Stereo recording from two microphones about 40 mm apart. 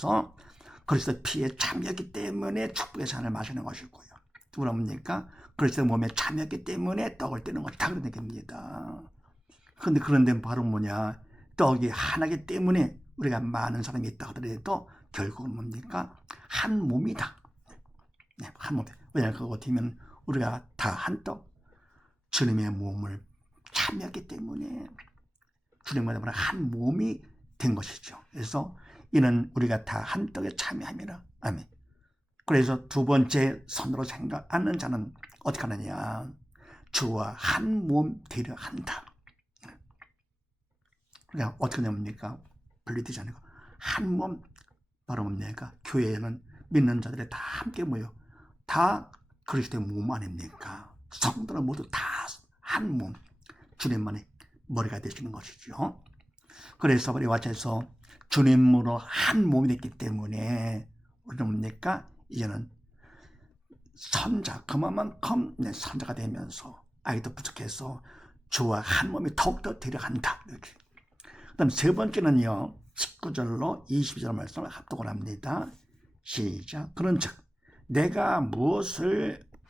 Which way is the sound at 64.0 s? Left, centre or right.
Centre.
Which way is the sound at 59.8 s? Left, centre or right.
Centre.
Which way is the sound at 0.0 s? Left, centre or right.
Centre.